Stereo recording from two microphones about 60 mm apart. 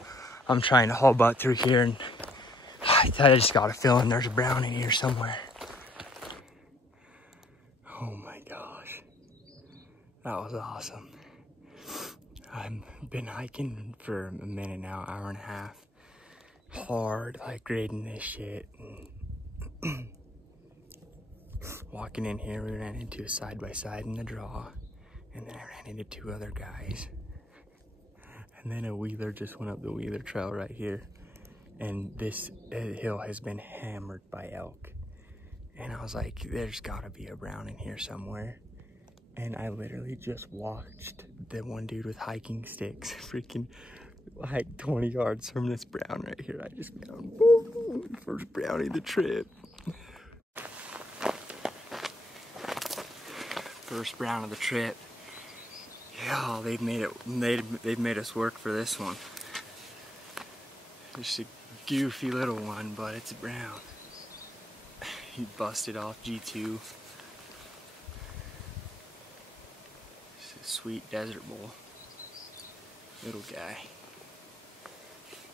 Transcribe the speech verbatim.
I'm trying to haul butt through here, and I just got a feeling there's a brown in here somewhere. Oh my gosh, that was awesome. I've been hiking for a minute now, hour and a half. Hard, like grading this shit. And walking in here, we ran into a side by side in the draw, and then I ran into two other guys. And then a wheeler just went up the wheeler trail right here. And this hill has been hammered by elk. And I was like, there's gotta be a brown in here somewhere. And I literally just watched the one dude with hiking sticks freaking like twenty yards from this brown right here. I just found boom, first brownie of the trip. First brown of the trip. Yeah, they've made it. They've, they've made us work for this one. Just a goofy little one, but it's a brown. He busted off G two. It's a sweet desert bull. Little guy.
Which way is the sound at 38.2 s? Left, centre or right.
Right.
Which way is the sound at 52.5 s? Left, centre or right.
Centre.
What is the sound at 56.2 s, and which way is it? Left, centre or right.
Speech, centre.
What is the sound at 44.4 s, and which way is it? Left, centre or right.
Speech, right.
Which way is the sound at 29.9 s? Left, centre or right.
Centre.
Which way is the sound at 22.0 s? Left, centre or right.
Centre.